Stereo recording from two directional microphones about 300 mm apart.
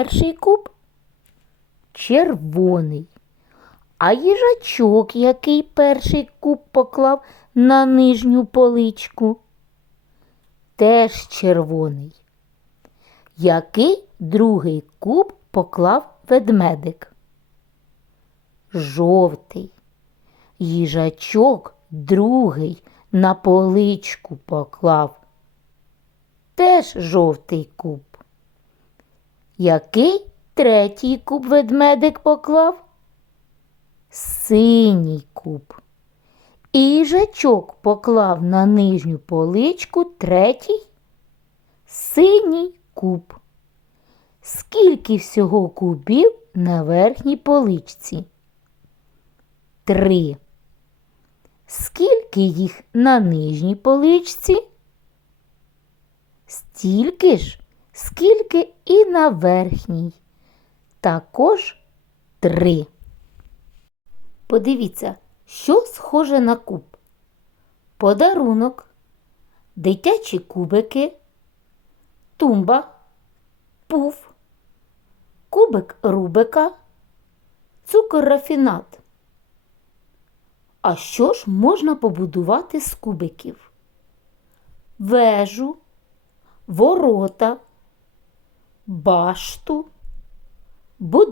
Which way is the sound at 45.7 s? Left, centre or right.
Centre.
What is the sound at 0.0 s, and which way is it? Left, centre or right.
Speech, centre.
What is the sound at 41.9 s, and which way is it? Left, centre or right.
A woman's voice, centre.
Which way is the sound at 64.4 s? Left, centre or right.
Left.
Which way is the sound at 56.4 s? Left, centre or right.
Centre.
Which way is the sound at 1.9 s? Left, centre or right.
Centre.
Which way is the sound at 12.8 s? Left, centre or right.
Centre.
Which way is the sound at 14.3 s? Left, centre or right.
Centre.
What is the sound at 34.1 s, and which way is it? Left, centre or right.
A woman's voice, centre.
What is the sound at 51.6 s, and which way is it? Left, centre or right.
A child's voice, centre.